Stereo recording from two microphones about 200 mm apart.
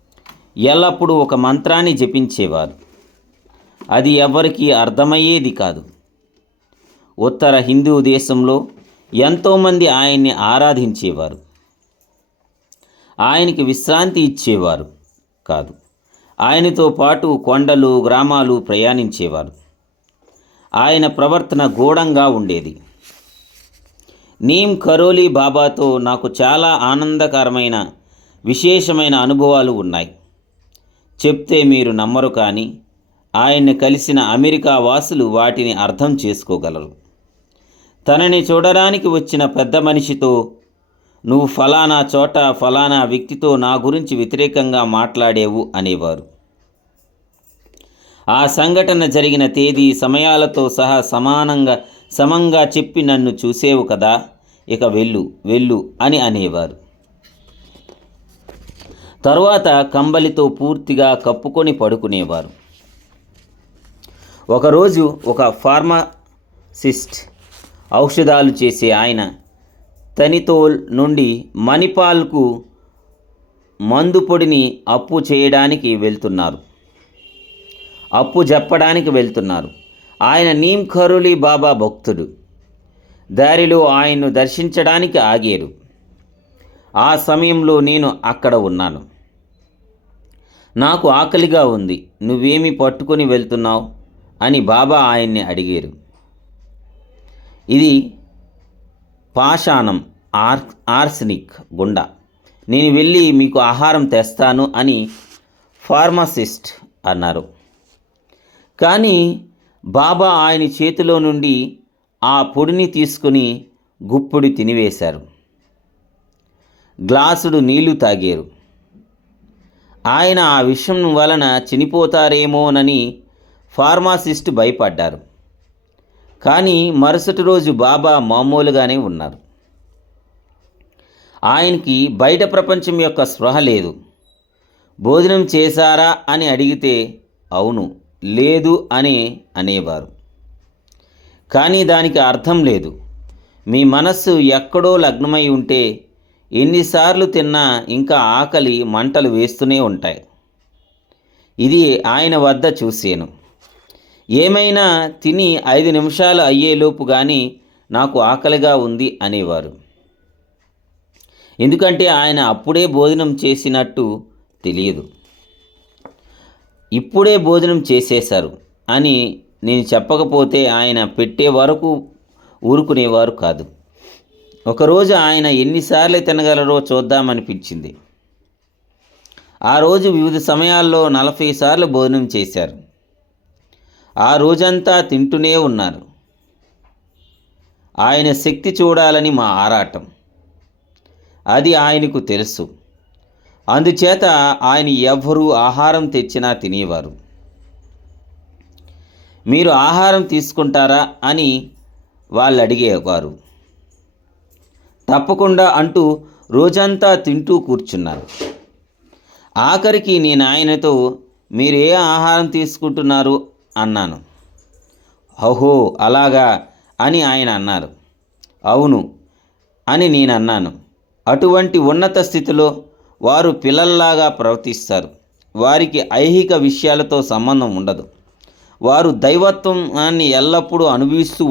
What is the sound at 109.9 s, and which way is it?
Speech, 15° left (ahead or behind).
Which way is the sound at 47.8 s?
30° left (ahead or behind).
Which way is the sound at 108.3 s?
15° left (ahead or behind).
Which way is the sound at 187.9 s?
20° left (ahead or behind).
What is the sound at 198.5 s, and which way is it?
Speech, 15° left (ahead or behind).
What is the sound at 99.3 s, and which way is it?
Speech, 15° left (ahead or behind).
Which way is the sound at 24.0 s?
25° left (ahead or behind).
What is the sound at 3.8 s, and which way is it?
Speech, 25° left (ahead or behind).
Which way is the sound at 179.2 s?
20° left (ahead or behind).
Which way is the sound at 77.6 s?
20° left (ahead or behind).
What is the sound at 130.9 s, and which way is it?
Speech, 20° left (ahead or behind).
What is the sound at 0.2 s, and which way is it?
Speech, 25° left (ahead or behind).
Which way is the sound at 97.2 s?
20° left (ahead or behind).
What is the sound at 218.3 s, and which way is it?
Clicking, 15° left (ahead or behind).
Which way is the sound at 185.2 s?
15° left (ahead or behind).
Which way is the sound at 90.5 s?
20° left (ahead or behind).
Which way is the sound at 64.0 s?
20° left (ahead or behind).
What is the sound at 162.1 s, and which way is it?
Speech, 20° left (ahead or behind).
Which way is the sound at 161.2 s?
20° left (ahead or behind).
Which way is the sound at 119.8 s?
20° left (ahead or behind).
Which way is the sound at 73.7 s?
15° left (ahead or behind).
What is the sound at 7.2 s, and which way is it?
Speech, 20° left (ahead or behind).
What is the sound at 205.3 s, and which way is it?
Speech, 15° left (ahead or behind).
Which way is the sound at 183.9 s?
20° left (ahead or behind).